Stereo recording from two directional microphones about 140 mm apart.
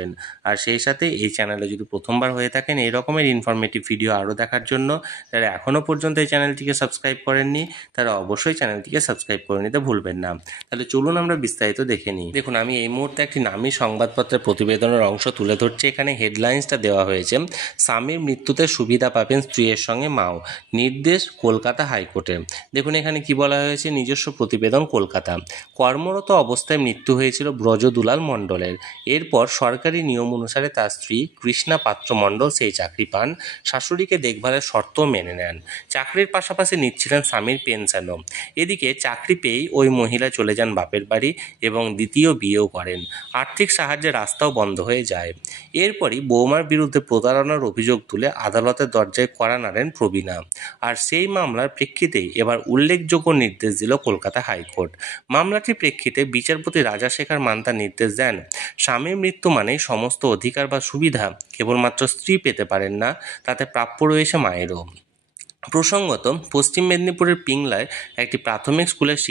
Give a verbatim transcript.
আর সেই সাথে এই চ্যানেলে যদি প্রথমবার হয়ে থাকেন এই রকমের ইনফরমেটিভ ভিডিও আরও দেখার জন্য যারা এখনও পর্যন্ত এই চ্যানেলটিকে সাবস্ক্রাইব করেননি তারা অবশ্যই চ্যানেলটিকে সাবস্ক্রাইব করে নিতে ভুলবেন না। তাহলে চলুন আমরা বিস্তারিত দেখে নিই। দেখুন, আমি এই মুহূর্তে একটি নামী সংবাদপত্রের প্রতিবেদনের অংশ তুলে ধরছি। এখানে হেডলাইন্সটা দেওয়া হয়েছে, স্বামীর মৃত্যুতে সুবিধা পাবেন স্ত্রীর সঙ্গে মাও, নির্দেশ কলকাতা হাইকোর্টে। দেখুন এখানে কি বলা হয়েছে, নিজস্ব প্রতিবেদন কলকাতা। কর্মরত অবস্থায় মৃত্যু হয়েছিল ব্রজদুলাল মণ্ডলের। এরপর সরকারি নিয়ম অনুসারে তার স্ত্রী কৃষ্ণা পাত্র মণ্ডল সেই চাকরি পান, শাশুড়িকে দেখভালের শর্ত মেনে নেন। চাকরির পাশাপাশি নিচ্ছিলেন স্বামীর পেনশনও। এদিকে চাকরি পেয়েই ওই মহিলা চলে যান বাপের বাড়ি এবং দ্বিতীয় বিয়েও করেন। আর্থিক সাহায্যের রাস্তাও বন্ধ হয়ে যায়। এরপরই বৌমার বিরুদ্ধে প্রতারণার অভিযোগ তুলে আদালতের দরজায় কড়া নাড়েন প্রবীণা। আর সেই মামলার প্রেক্ষিতেই এবার উল্লেখযোগ্য নির্দেশ দিল কলকাতা হাইকোর্ট। মামলাটির প্রেক্ষিতে বিচারপতি রাজাশেখর মান্তা নির্দেশ দেন, স্বামীর মৃত্যু মানে সমস্ত অধিকার বা সুবিধা কেবলমাত্র স্ত্রী পেতে পারেন না, তাতে প্রাপ্য রয়েছে মায়েরও। প্রসঙ্গত, পশ্চিম মেদিনীপুরের পিংলায় একটি প্রাথমিক স্কুলের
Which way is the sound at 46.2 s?
20° right (ahead or behind).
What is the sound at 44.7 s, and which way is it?
Speech, 25° right (ahead or behind).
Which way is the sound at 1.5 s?
10° right (ahead or behind).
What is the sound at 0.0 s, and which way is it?
Speech, 30° right (ahead or behind).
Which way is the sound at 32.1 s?
15° right (ahead or behind).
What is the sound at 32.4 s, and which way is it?
Speech, 30° right (ahead or behind).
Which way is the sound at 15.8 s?
25° right (ahead or behind).